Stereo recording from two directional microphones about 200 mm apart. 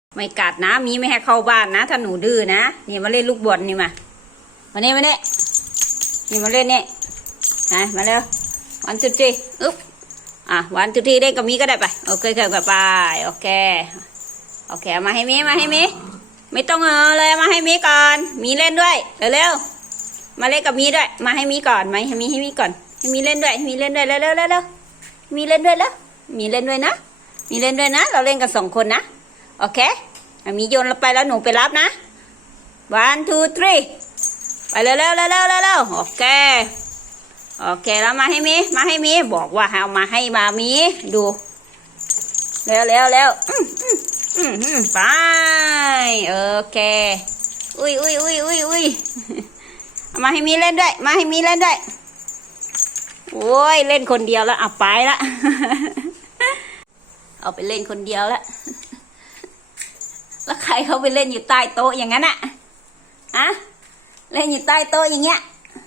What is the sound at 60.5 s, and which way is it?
A woman's voice, 5° left (ahead or behind).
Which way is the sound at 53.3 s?
Centre (ahead or behind).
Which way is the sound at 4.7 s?
20° left (ahead or behind).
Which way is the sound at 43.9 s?
15° left (ahead or behind).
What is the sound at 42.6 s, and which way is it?
Speech, 10° left (ahead or behind).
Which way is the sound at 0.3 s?
Centre (ahead or behind).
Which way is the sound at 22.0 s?
Centre (ahead or behind).